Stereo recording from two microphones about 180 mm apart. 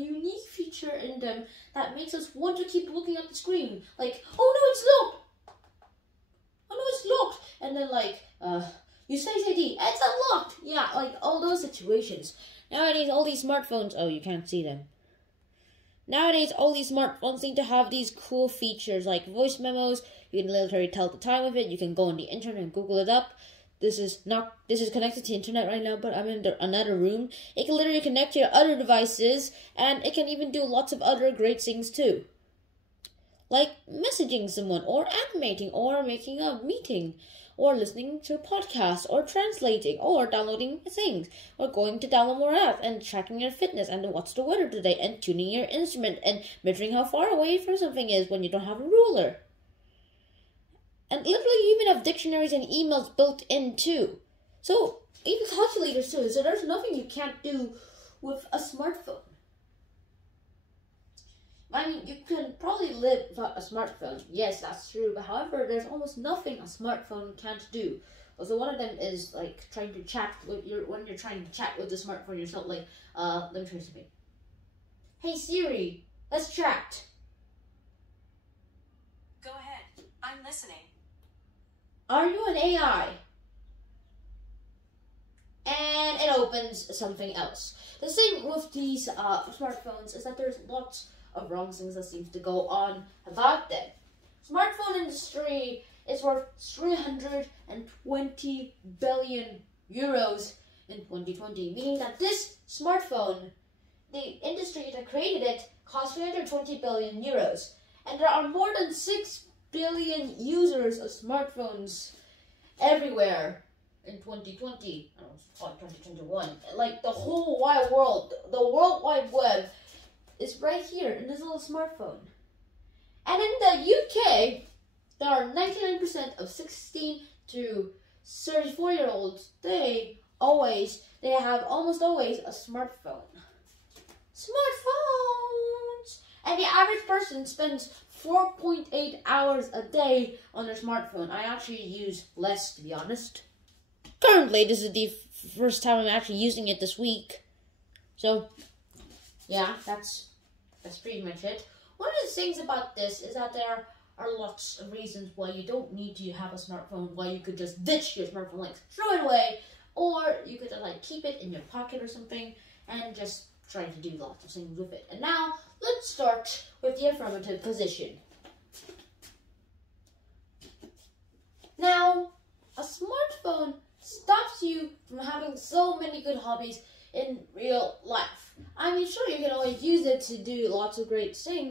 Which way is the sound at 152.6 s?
15° right (ahead or behind).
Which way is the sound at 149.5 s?
20° right (ahead or behind).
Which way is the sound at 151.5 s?
15° right (ahead or behind).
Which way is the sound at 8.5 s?
20° right (ahead or behind).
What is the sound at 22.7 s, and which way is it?
Speech, 40° right (ahead or behind).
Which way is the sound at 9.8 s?
15° right (ahead or behind).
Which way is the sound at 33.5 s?
40° right (ahead or behind).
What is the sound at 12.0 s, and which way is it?
Speech, 30° right (ahead or behind).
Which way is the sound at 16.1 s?
40° right (ahead or behind).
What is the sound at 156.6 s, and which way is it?
A woman's voice, 15° right (ahead or behind).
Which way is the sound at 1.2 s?
20° right (ahead or behind).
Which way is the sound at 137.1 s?
20° right (ahead or behind).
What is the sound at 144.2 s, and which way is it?
A woman's voice, 40° right (ahead or behind).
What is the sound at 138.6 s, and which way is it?
A woman's voice, 15° right (ahead or behind).